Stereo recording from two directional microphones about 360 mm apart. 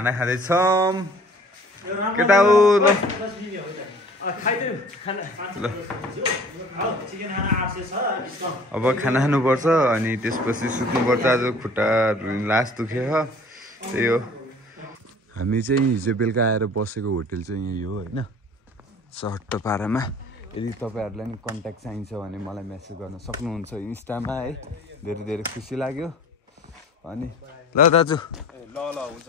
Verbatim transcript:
खाना खाँदैछौँ केटा हो ल अब खाना खानुपर्छ अनि त्यसपछि सुत्नुपर्छ आज खुट्टा लास दुख्यो त्यही हो हामी चाहिँ हिजो बेलुका आएर बसेको होटल चाहिँ यही हो होइन सट्ट पारामा यदि तपाईँहरूलाई नि कन्ट्याक्ट चाहिन्छ भने मलाई मेसेज गर्न सक्नुहुन्छ इन्स्टामा है धेरै धेरै खुसी लाग्यो अनि ल दाजु ल ल हुन्छ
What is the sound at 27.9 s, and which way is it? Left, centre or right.
Speech, centre.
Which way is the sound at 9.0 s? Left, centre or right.
Centre.